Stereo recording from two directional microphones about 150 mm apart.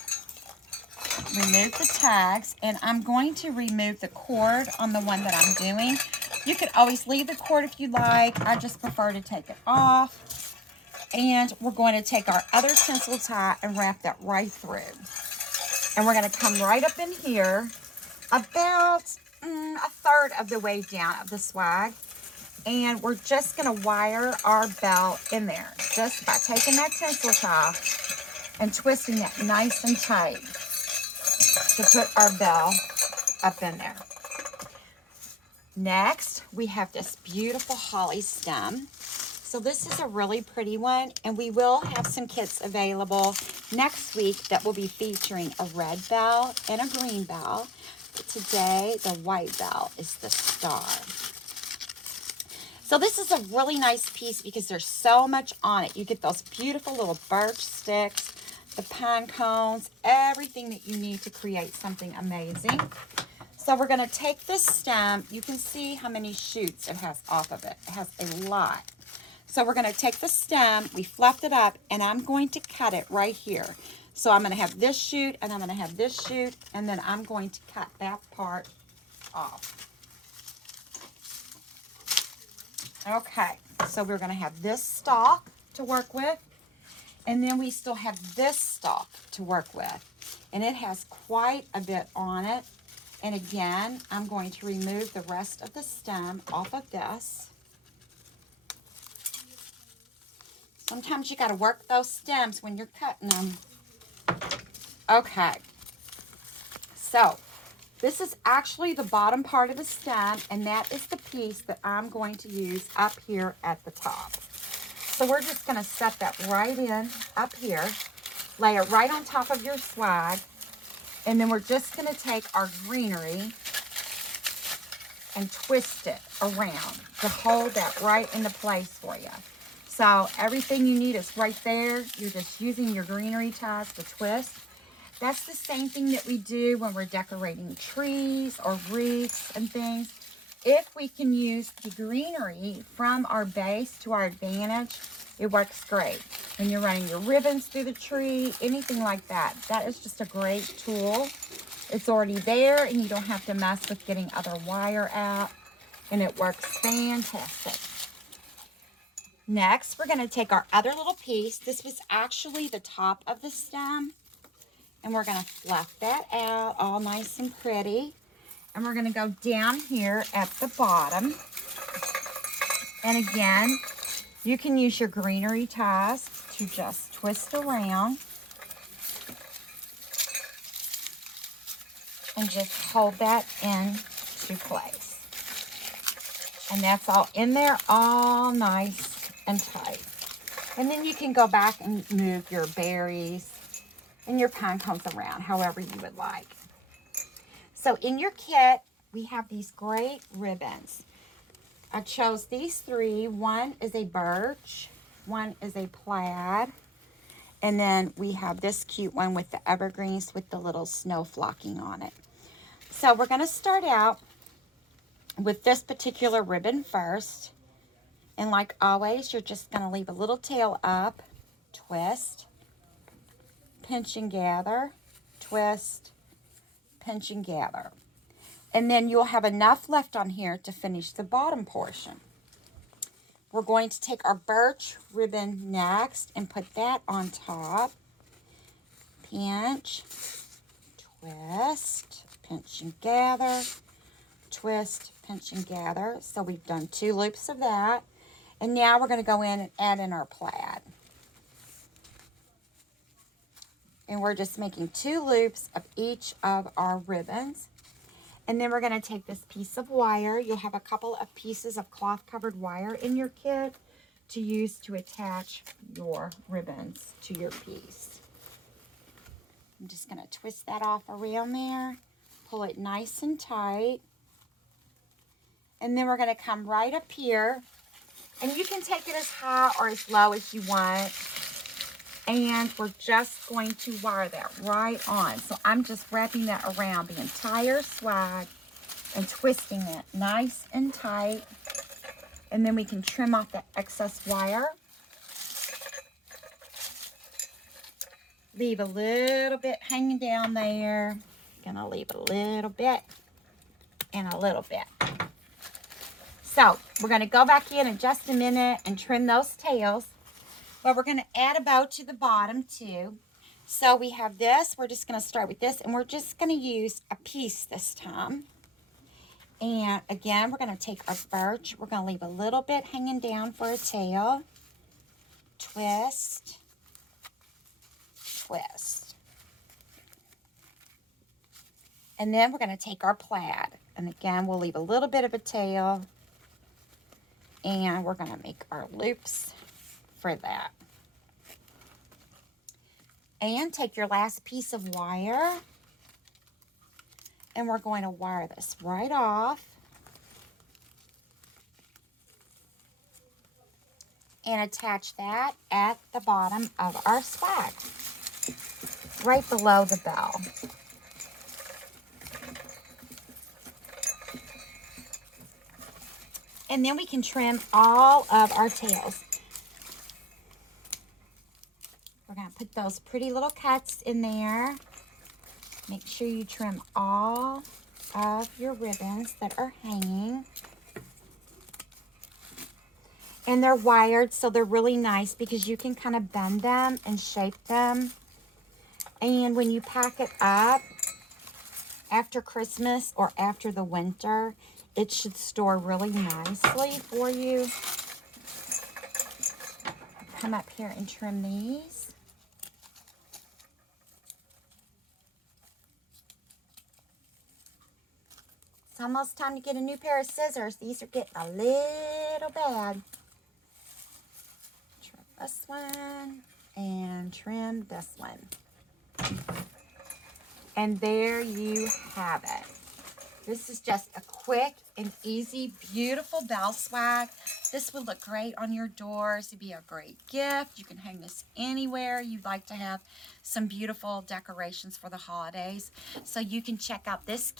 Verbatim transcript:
remove the tags, and I'm going to remove the cord on the one that I'm doing. You could always leave the cord if you like. I just prefer to take it off. And we're going to take our other tinsel tie and wrap that right through. And we're going to come right up in here, about mm, a third of the way down of the swag. And we're just going to wire our belt in there, just by taking that tinsel tie and twisting it nice and tight to put our bell up in there. Next, we have this beautiful holly stem. So this is a really pretty one, and we will have some kits available next week that will be featuring a red bell and a green bell. But today, the white bell is the star. So this is a really nice piece because there's so much on it. You get those beautiful little birch sticks, the pine cones, everything that you need to create something amazing. So we're going to take this stem. You can see how many shoots it has off of it. It has a lot. So we're going to take the stem, we fluffed it up, and I'm going to cut it right here. So I'm going to have this shoot, and I'm going to have this shoot, and then I'm going to cut that part off. Okay, so we're going to have this stalk to work with, and then we still have this stalk to work with. And it has quite a bit on it. And again, I'm going to remove the rest of the stem off of this. Sometimes you got to work those stems when you're cutting them. Okay. So, this is actually the bottom part of the stem, and that is the piece that I'm going to use up here at the top. So we're just going to set that right in up here, lay it right on top of your swag, and then we're just going to take our greenery and twist it around to hold that right into place for you. So everything you need is right there. You're just using your greenery ties to twist. That's the same thing that we do when we're decorating trees or wreaths and things. If we can use the greenery from our base to our advantage, it works great. When you're running your ribbons through the tree, anything like that, that is just a great tool. It's already there, and you don't have to mess with getting other wire out, and it works fantastic. Next, we're going to take our other little piece. This was actually the top of the stem, and we're going to fluff that out all nice and pretty. And we're going to go down here at the bottom. And again, you can use your greenery ties to just twist around and just hold that into place. And that's all in there, all nice and tight. And then you can go back and move your berries and your pine cones around however you would like. So in your kit, we have these great ribbons. I chose these three. One is a birch, one is a plaid, and then we have this cute one with the evergreens with the little snow flocking on it. So we're going to start out with this particular ribbon first. And like always, you're just going to leave a little tail up, twist, pinch and gather, twist, pinch and gather. And then you'll have enough left on here to finish the bottom portion. We're going to take our birch ribbon next and put that on top. Pinch, twist, pinch and gather, twist, pinch and gather. So we've done two loops of that. And now we're going to go in and add in our plaid. And we're just making two loops of each of our ribbons. And then we're going to take this piece of wire. You'll have a couple of pieces of cloth covered wire in your kit to use to attach your ribbons to your piece. I'm just going to twist that off around there, pull it nice and tight. And then we're going to come right up here. And you can take it as high or as low as you want. And we're just going to wire that right on. So I'm just wrapping that around the entire swag and twisting it nice and tight. And then we can trim off that excess wire. Leave a little bit hanging down there. Gonna leave a little bit and a little bit. So we're gonna go back in in just a minute and trim those tails. But we're going to add a bow to the bottom too. So we have this. We're just going to start with this. And we're just going to use a piece this time. And again, we're going to take our birch. We're going to leave a little bit hanging down for a tail. Twist. Twist. And then we're going to take our plaid. And again, we'll leave a little bit of a tail. And we're going to make our loops for that. And take your last piece of wire, and we're going to wire this right off. And attach that at the bottom of our swag, right below the bell. And then we can trim all of our tails. We're going to put those pretty little cuts in there. Make sure you trim all of your ribbons that are hanging. And they're wired, so they're really nice because you can kind of bend them and shape them. And when you pack it up after Christmas or after the winter, it should store really nicely for you. Come up here and trim these. It's almost time to get a new pair of scissors. These are getting a little bad. Trim this one and trim this one. And there you have it. This is just a quick and easy, beautiful bell swag. This would look great on your doors. It'd be a great gift. You can hang this anywhere you'd like to have some beautiful decorations for the holidays. So you can check out this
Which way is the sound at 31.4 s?
Centre (ahead or behind).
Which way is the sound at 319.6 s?
35° left (ahead or behind).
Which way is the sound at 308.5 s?
10° right (ahead or behind).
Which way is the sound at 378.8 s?
45° left (ahead or behind).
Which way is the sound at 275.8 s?
25° left (ahead or behind).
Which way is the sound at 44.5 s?
35° left (ahead or behind).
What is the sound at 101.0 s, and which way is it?
A woman's voice, 40° left (ahead or behind).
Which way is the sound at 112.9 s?
25° left (ahead or behind).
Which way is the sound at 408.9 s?
25° left (ahead or behind).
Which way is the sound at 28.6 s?
20° left (ahead or behind).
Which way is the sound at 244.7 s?
25° left (ahead or behind).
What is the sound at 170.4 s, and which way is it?
Speech, centre (ahead or behind).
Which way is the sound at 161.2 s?
50° left (ahead or behind).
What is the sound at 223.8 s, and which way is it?
Speech, 35° left (ahead or behind).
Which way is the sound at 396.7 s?
5° right (ahead or behind).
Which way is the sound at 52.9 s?
30° left (ahead or behind).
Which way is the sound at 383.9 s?
30° left (ahead or behind).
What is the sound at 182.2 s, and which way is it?
Speech, 5° right (ahead or behind).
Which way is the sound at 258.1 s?
20° left (ahead or behind).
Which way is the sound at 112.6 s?
Centre (ahead or behind).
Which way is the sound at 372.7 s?
45° left (ahead or behind).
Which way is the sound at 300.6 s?
35° left (ahead or behind).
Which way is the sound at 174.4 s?
30° left (ahead or behind).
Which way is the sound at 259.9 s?
35° left (ahead or behind).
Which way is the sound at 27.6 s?
Centre (ahead or behind).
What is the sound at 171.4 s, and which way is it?
Cutlery, centre (ahead or behind).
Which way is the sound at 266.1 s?
15° right (ahead or behind).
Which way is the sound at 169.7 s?
15° left (ahead or behind).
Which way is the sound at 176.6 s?
Centre (ahead or behind).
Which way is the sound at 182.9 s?
40° left (ahead or behind).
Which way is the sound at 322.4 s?
35° left (ahead or behind).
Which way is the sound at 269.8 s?
25° left (ahead or behind).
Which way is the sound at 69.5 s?
30° left (ahead or behind).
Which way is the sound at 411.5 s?
20° left (ahead or behind).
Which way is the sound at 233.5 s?
30° left (ahead or behind).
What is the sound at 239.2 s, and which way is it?
A woman's voice, 30° left (ahead or behind).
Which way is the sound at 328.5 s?
30° left (ahead or behind).